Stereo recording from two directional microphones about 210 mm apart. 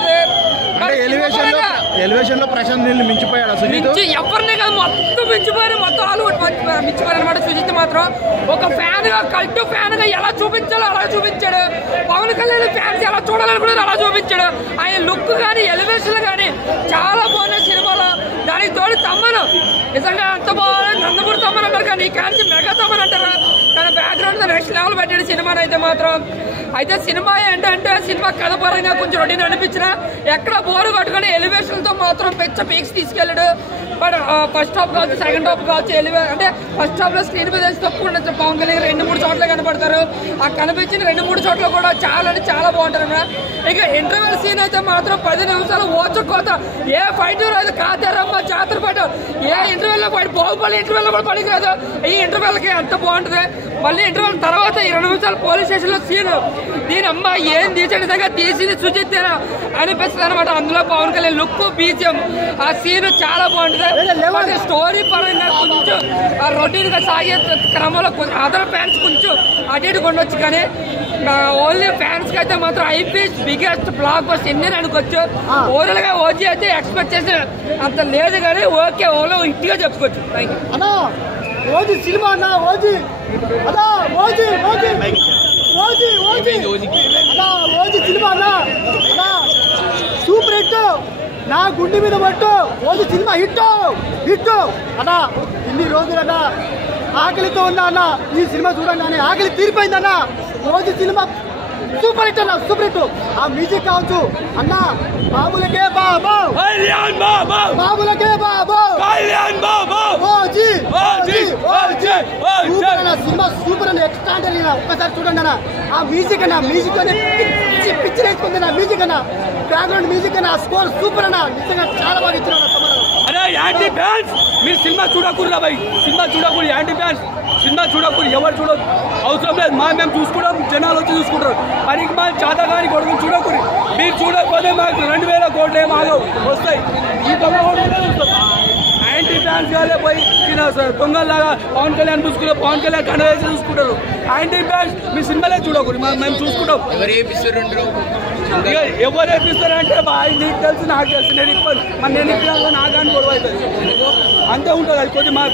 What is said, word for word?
Elevation లో ప్రశాంత్ నీళ్ళు మించిపోయాడు. మించి ఎవరిని కాదు మొత్తం మించిపోయారు. మొత్తం వాళ్ళు మించిపోయారు అనమాట. సుజిత్ మాత్రం ఒక ఫ్యాన్ గా కల్ట్ ఫ్యాన్ గా ఎలా చూపించాలో అలా చూపించాడు. పవన్ కళ్యాణ్ ఫ్యాన్స్ ఎలా చూడాలనుకున్నారు అలా చూపించాడు. ఆయన లుక్ కానీ ఎలివేషన్ కానీ చాలా బాగున్నాయి సినిమాలో. దానికి తోడు తమ్మను నిజంగా అంత బాగుంది. నందమూరి తమ్మని అంటారు కానీ ఈ క్యాన్స్ మెగా తమ్మని అంటారు. తన బ్యాక్గ్రౌండ్ నెక్స్ట్ లెవెల్ పెట్టాడు సినిమాని అయితే మాత్రం. అయితే సినిమా ఏంటంటే సినిమా కథ పరంగా కొంచెం రొటీన్ అనిపించిన ఎక్కడ బోరు కట్టుకుని ఎలివేషన్ తో మాత్రం పెద్ద పీక్స్ తీసుకెళ్ళాడు. బట్ ఫస్ట్ హాఫ్ కావచ్చు సెకండ్ హాఫ్ కావచ్చు ఎలివే అంటే ఫస్ట్ హాఫ్ లో స్క్రీన్ మీద తక్కువ ఉండొచ్చు. పవన్ కళ్యాణ్ రెండు మూడు చోట్ల కనపడతారు. ఆ కనిపించిన రెండు మూడు చోట్ల కూడా చాలా అంటే చాలా బాగుంటారు అన్నమాట. ఇక ఇంటర్వెల్ సీన్ అయితే మాత్రం పది నిమిషాలు ఓచకోత ఏ ఫైట్ రాదు. కాతేరమ్మ జాతర పాటు ఏ ఇంటర్వెల్ లో పడి బాహుబలి ఇంటర్వెల్ లో కూడా పనికిరాదు. ఈ ఇంటర్వెల్ కి అంత బాగుంటుంది. మళ్ళీ ఇంటర్వెల్ తర్వాత ఇరవై నిమిషాలు పోలీస్ స్టేషన్ లో సీన్ దీని అమ్మ ఏం తీసాడు నిజంగా తీసింది సుజితేనా అనిపిస్తుంది అనమాట. అందులో పవన్ కళ్యాణ్ లుక్ బీజియం ఆ సీన్ చాలా బాగుంటుంది. స్టోరీ పరంగా కొంచెం రొటీన్ గా సాగే క్రమంలో అదర్ ఫ్యాన్స్ కొంచెం అటు ఇటు కొండొచ్చు. కానీ ఓన్లీ ఫ్యాన్స్ కి అయితే మాత్రం IPS biggest block buster Indian అనుకోవచ్చు. ఓవరాల్ గా ఓజీ అయితే ఎక్స్పెక్ట్ చేసిన అంత లేదు కానీ ఓకే ఓలో హిట్ గా చెప్పుకోవచ్చు. Thank you. ఓజీ సినిమా అన్న ఓజీ అదా ఓజీ ఓజీ ఓజీ ఓజీ అదా ఓజీ సినిమా అన్న అదా సూపర్ హిట్. నా గుండె మీద పట్టు ఓజీ సినిమా హిట్ హిట్ అదా. ఇన్ని రోజులన్నా ఆకలితో ఉన్నా అన్న ఈ సినిమా చూడండి అని ఆకలి తీరిపోయిందన్న. ఓజీ సినిమా సూపర్ హిట్ అన్న సూపర్ హిట్. ఆ మ్యూజిక్ కావచ్చు అన్న బాబులకే బాబు బాబులకే బాబు ఓజీ ఓజీ ఓజీ సూపర్ అన్న సినిమా సూపర్ అన్న ఎక్స్ట్రాండరీ. ఒక్కసారి చూడండి అన్న ఆ మ్యూజిక్ అన్న మ్యూజిక్ అని పిచ్చి పిచ్చి నేర్చుకుంది అన్న మ్యూజిక్ అన్న బ్యాక్గ్రౌండ్ మ్యూజిక్ అన్న స్కోర్ సూపర్ అన్న నిజంగా చాలా బాగా ఇచ్చిన. అరే యాంటీ ఫ్యాన్స్ మీరు సినిమా చూడకూడదు బాయ్. సినిమా చూడకూడదు యాంటీ ఫ్యాన్స్ సినిమా చూడకూడదు. ఎవరు చూడదు అవసరం లేదు. మా మేము చూసుకుంటాం జనాలు వచ్చి చూసుకుంటారు. పనికి మా చాతా కానీ కొడుకుని చూడకూడదు. మీరు చూడకపోతే మాకు రెండు వేల కోట్లు ఏం ఆగవు వస్తాయి. ఈ యాంటీ ఫ్యాన్స్ కాలే పోయి పొంగల్లాగా పవన్ కళ్యాణ్ చూసుకుంటారు. పవన్ కళ్యాణ్ కండ వేసి చూసుకుంటారు. యాంటీ ఫ్యాన్స్ మీ సినిమాలే చూడకూడదు. మేము చూసుకుంటాం. ఎవరు ఎవరు వేపిస్తారంటే నీకు తెలుసు నాకు తెలుసు. నేను ఇప్పను మరి నేను ఇప్పినా నాకు అని గొడవ అవుతుంది అంతే ఉంటుంది. అది కొద్ది మా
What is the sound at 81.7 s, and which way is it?
Speech, 10° right (ahead or behind).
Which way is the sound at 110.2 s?
20° left (ahead or behind).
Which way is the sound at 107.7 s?
20° left (ahead or behind).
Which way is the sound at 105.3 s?
10° left (ahead or behind).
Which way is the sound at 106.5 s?
10° right (ahead or behind).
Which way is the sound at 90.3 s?
15° left (ahead or behind).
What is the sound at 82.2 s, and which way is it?
Speech, 5° left (ahead or behind).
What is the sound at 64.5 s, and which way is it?
A man's voice, 15° left (ahead or behind).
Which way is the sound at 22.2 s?
10° left (ahead or behind).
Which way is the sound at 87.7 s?
10° left (ahead or behind).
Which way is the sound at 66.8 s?
10° left (ahead or behind).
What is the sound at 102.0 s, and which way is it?
A man's voice, 5° left (ahead or behind).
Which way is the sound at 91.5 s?
5° left (ahead or behind).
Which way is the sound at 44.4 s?
15° left (ahead or behind).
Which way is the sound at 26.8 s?
10° left (ahead or behind).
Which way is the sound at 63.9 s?
15° right (ahead or behind).